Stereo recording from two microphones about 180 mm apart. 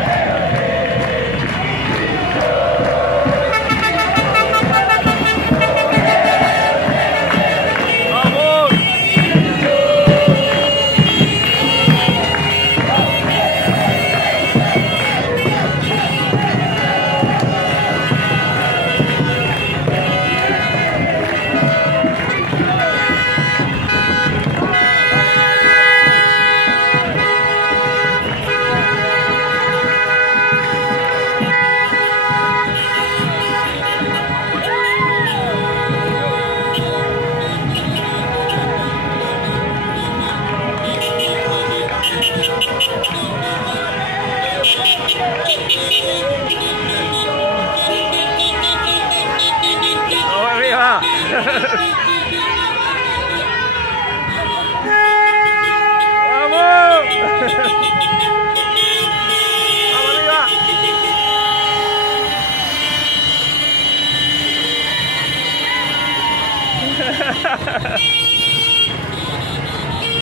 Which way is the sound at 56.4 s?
15° right (ahead or behind).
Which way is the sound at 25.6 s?
65° left (ahead or behind).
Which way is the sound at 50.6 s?
15° right (ahead or behind).